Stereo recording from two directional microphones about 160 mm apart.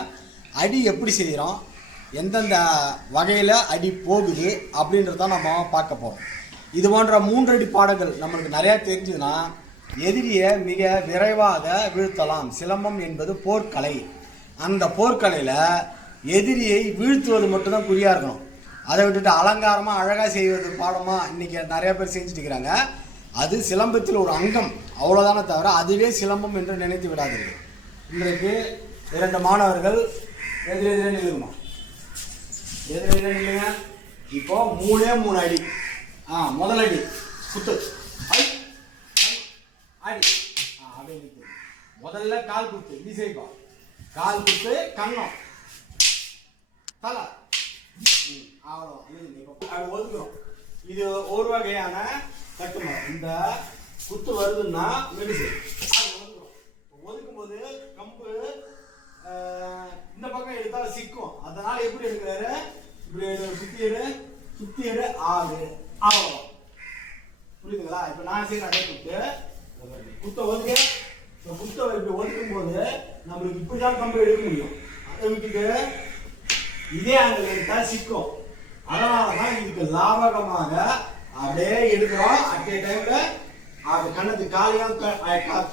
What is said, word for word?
அடி எப்படி செய்கிறோம், எந்தெந்த வகையில் அடி போகுது அப்படின்றத நம்ம பார்க்க போகிறோம். இது போன்ற மூன்றடி பாடங்கள் நம்மளுக்கு நிறையா தெரிஞ்சுதுன்னா எதிரியை மிக விரைவாக வீழ்த்தலாம். சிலம்பம் என்பது போர்க்கலை. அந்த போர்க்கலையில் எதிரியை வீழ்த்துவது மட்டும்தான் குறியாக இருக்கணும். அதை விட்டுட்டு அலங்காரமாக அழகாக செய்வது பாடமாக இன்றைக்கி நிறையா பேர் செஞ்சுட்டு இருக்கிறாங்க. அது சிலம்பத்தில் ஒரு அங்கம், அவ்வளோதானே தவிர அதுவே சிலம்பம் என்று நினைத்து விடாதீர்கள். இன்றைக்கு இரண்டு மாணவர்கள் எதிரெதிரே நில்லுமா, எதிரெதிரே நில்லுங்க. இப்போ மூணே மூணு அடி. ஆ முதல் அடி குத்து, அடி ஆ அப்படியே நிற்குது. முதல்ல கால் குத்து, நீ செய்ப்பா. கால் குத்து, கண்ணம், தலை, அவ்வளோ. அது ஒதுக்குறோம். இது ஒரு வகையான கட்டுமரம். இந்த குத்து வருதுன்னா மெடிசு அது ஒதுக்குறோம். ஒதுக்கும் போது கம்பு இந்த பக்கம் எடுத்தால் சிக்கும். அதனால எப்படி எடுக்கிறாரு, இப்படி சுத்தி எடு சுத்தி எடு ஆகு அவ்வளோ. புரியுதுங்களா? இப்போ நான் செய்ய நிறைய குத்து குத்த ஒதுக்க குத்த இப்படி ஒதுக்கும் போது நம்மளுக்கு இப்படிதான் கம்பு எடுக்க முடியும். அதை விட்டுட்டு இதே அங்கே எடுத்தால் சிக்கும். அதனால தான் இதுக்கு லாபகமாக அப்படியே எடுக்கிறோம். அட் ஏ டைம்ல அது கண்ணத்துக்கு காலையும்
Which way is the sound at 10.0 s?
15° left (ahead or behind).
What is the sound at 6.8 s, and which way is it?
A man's voice, 30° left (ahead or behind).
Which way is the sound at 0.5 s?
30° left (ahead or behind).